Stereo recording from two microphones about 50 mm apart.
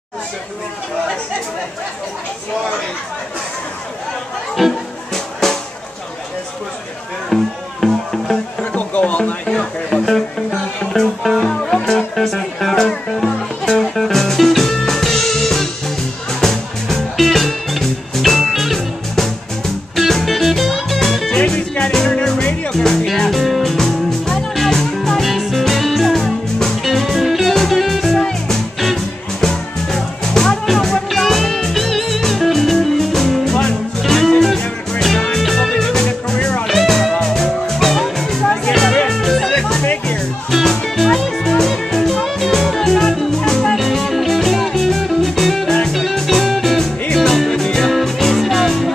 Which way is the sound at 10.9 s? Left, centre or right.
Centre.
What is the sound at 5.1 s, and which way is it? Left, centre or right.
Music, centre.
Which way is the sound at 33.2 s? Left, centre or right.
Centre.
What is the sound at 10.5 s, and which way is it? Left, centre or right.
Speech, centre.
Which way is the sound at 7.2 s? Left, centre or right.
Centre.